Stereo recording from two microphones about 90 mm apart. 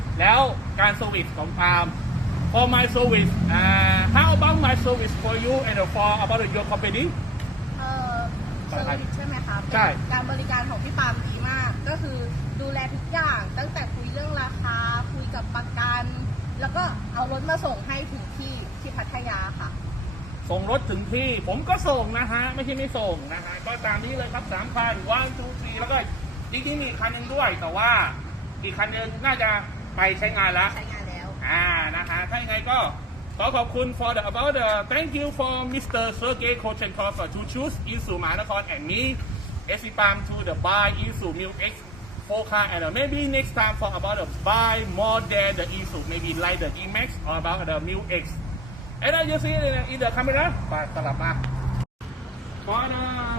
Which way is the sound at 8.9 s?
40° left (ahead or behind).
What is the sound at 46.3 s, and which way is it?
Speech, 40° left (ahead or behind).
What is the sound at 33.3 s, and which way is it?
A man's voice, 55° left (ahead or behind).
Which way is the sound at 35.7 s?
60° left (ahead or behind).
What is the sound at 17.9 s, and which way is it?
Vehicle, 40° left (ahead or behind).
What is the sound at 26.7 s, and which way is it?
Speech, 35° left (ahead or behind).